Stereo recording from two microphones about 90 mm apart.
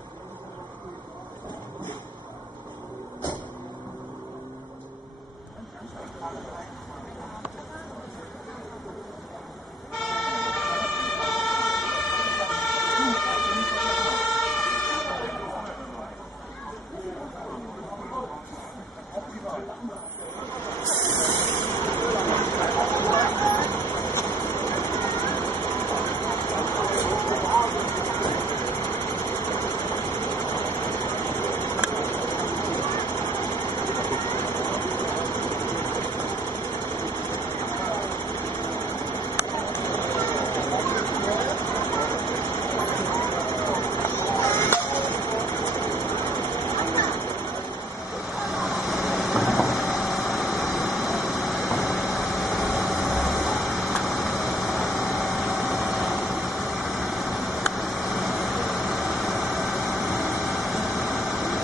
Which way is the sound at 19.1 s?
Centre (ahead or behind).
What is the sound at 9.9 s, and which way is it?
Emergency vehicle, centre (ahead or behind).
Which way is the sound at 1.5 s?
55° left (ahead or behind).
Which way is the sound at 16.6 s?
Centre (ahead or behind).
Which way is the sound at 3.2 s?
55° left (ahead or behind).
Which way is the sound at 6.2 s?
Centre (ahead or behind).